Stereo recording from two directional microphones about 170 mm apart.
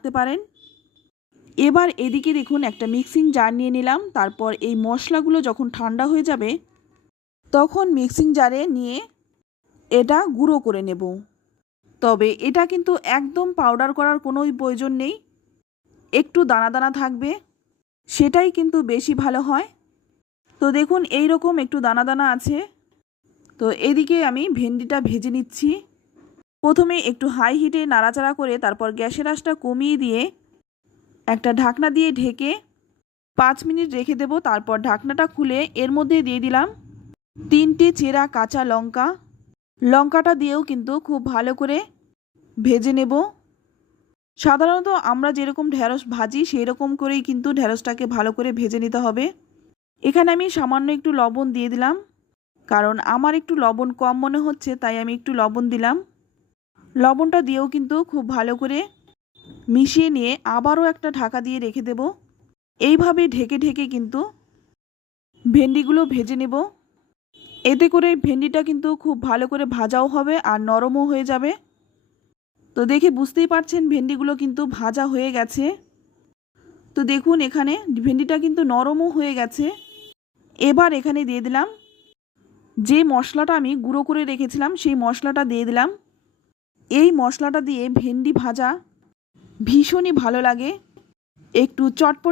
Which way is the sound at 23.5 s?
30° left (ahead or behind).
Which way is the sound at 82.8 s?
35° left (ahead or behind).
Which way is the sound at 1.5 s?
35° left (ahead or behind).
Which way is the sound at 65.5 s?
40° left (ahead or behind).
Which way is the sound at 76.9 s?
30° left (ahead or behind).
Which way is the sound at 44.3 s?
35° left (ahead or behind).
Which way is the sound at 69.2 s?
35° left (ahead or behind).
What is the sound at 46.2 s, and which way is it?
Speech, 30° left (ahead or behind).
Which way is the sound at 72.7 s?
35° left (ahead or behind).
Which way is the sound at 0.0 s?
35° left (ahead or behind).